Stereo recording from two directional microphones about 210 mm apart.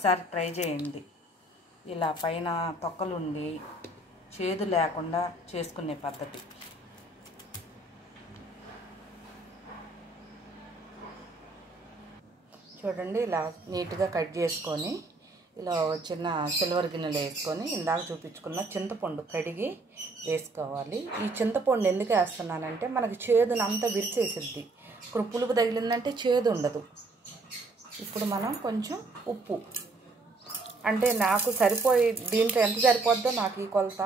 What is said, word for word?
ఒకసారి ట్రై చేయండి. ఇలా పైన తొక్కలుండి చేదు లేకుండా చేసుకునే పద్ధతి. చూడండి, ఇలా నీట్గా కట్ చేసుకొని ఇలా చిన్న సిల్వర్ గిన్నెలో వేసుకొని ఇందాక చూపించుకున్న చింతపండు కడిగి వేసుకోవాలి. ఈ చింతపండు ఎందుకు వేస్తున్నానంటే మనకి చేదుని అంతా విరిచేసిద్ది. ఇప్పుడు పులుపు తగిలిందంటే చేదు ఉండదు. ఇప్పుడు మనం కొంచెం ఉప్పు, అంటే నాకు సరిపోయి దీంట్లో ఎంత సరిపోద్దో నాకు ఈ కొలత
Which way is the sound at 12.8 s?
10° right (ahead or behind).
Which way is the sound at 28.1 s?
20° right (ahead or behind).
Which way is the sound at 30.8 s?
5° right (ahead or behind).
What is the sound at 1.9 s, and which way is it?
A woman's voice, 25° left (ahead or behind).